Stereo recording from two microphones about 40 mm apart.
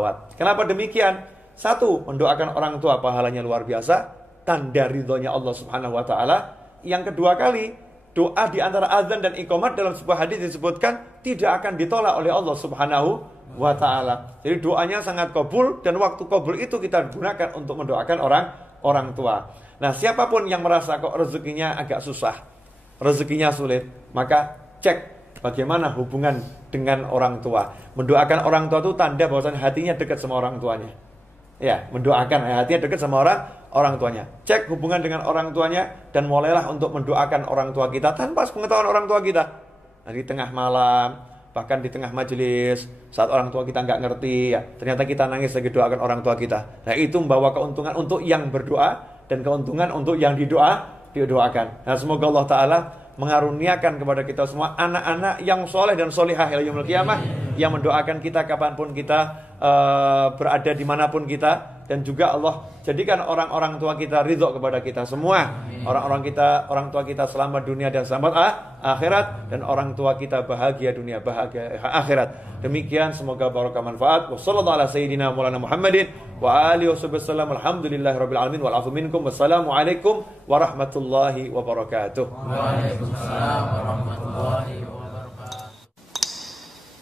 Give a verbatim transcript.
Kenapa demikian? Satu, mendoakan orang tua pahalanya luar biasa, tanda ridhonya Allah Subhanahu wa taala. Yang kedua kali, doa di antara azan dan iqamat dalam sebuah hadis disebutkan tidak akan ditolak oleh Allah Subhanahu wa taala. Jadi doanya sangat kabul, dan waktu kabul itu kita gunakan untuk mendoakan orang orang tua. Nah, siapapun yang merasa kok rezekinya agak susah, rezekinya sulit, maka cek bagaimana hubungan dengan orang tua. Mendoakan orang tua itu tanda bahwasanya hatinya dekat sama orang tuanya. Ya, mendoakan hatinya dekat sama orang orang tuanya. Cek hubungan dengan orang tuanya dan mulailah untuk mendoakan orang tua kita tanpa pengetahuan orang tua kita. Nah, di tengah malam, bahkan di tengah majelis, saat orang tua kita nggak ngerti, ya, ternyata kita nangis lagi doakan orang tua kita. Nah, itu membawa keuntungan untuk yang berdoa dan keuntungan untuk yang didoa didoakan. Nah, semoga Allah Taala mengaruniakan kepada kita semua anak-anak yang soleh dan solihah ila yaumil qiyamah, yang mendoakan kita kapanpun kita uh, berada dimanapun kita, dan juga Allah jadikan orang-orang tua kita ridho kepada kita semua. Orang-orang kita, orang tua kita selamat dunia dan selamat ah, akhirat, dan orang tua kita bahagia dunia bahagia akhirat. Demikian, semoga barokah manfaat. Wassallallahu ala sayyidina Maulana Muhammadin wa alihi wasallam. Alhamdulillahirabbil alamin wal afu minkum. Wassalamualaikum warahmatullahi wabarakatuh. Waalaikumsalam warahmatullahi wabarakatuh.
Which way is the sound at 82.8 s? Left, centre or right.
Left.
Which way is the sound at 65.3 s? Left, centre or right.
Right.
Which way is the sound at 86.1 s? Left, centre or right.
Centre.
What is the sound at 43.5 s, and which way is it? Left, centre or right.
Speech, right.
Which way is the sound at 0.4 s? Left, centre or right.
Right.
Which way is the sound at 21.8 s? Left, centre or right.
Right.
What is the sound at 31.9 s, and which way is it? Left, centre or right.
A man's voice, right.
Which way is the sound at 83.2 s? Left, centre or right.
Centre.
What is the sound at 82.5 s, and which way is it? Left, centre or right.
A man's voice, left.